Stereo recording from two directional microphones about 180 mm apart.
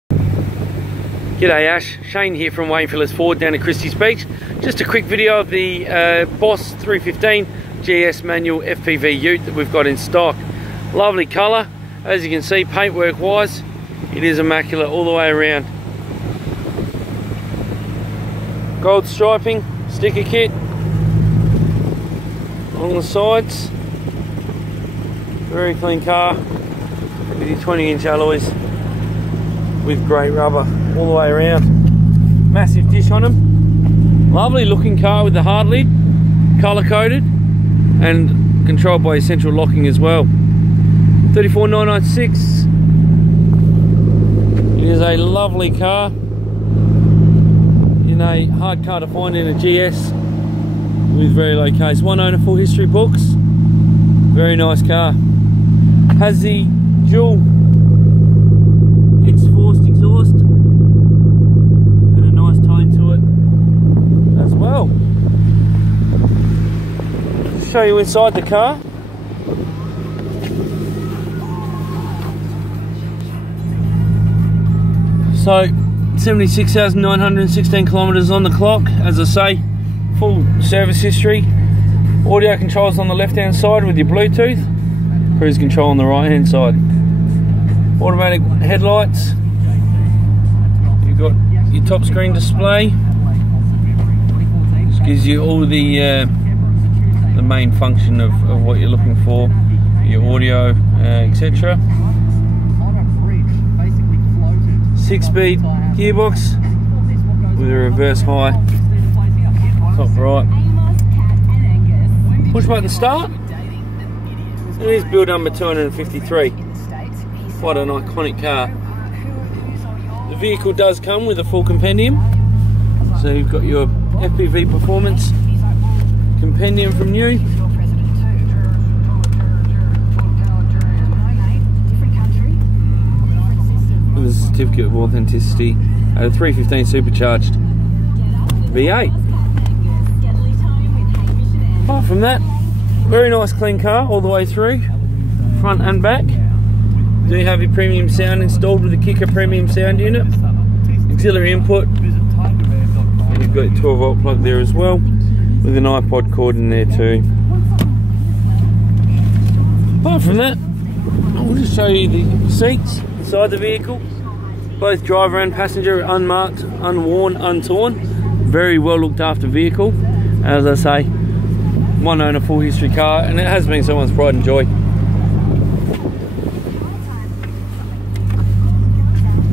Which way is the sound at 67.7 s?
15° right (ahead or behind).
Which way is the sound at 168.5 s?
10° left (ahead or behind).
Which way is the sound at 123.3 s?
25° left (ahead or behind).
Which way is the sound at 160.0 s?
35° left (ahead or behind).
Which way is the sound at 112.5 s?
5° right (ahead or behind).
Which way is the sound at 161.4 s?
30° left (ahead or behind).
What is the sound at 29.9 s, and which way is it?
Speech, 15° left (ahead or behind).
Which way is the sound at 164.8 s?
10° left (ahead or behind).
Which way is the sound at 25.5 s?
15° left (ahead or behind).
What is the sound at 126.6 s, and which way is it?
Speech, 20° left (ahead or behind).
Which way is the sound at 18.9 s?
Centre (ahead or behind).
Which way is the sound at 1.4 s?
5° left (ahead or behind).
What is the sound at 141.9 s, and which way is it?
Speech, 15° left (ahead or behind).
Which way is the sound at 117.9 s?
Centre (ahead or behind).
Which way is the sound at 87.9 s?
15° left (ahead or behind).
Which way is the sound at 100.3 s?
Centre (ahead or behind).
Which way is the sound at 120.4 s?
40° left (ahead or behind).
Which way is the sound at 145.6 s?
5° left (ahead or behind).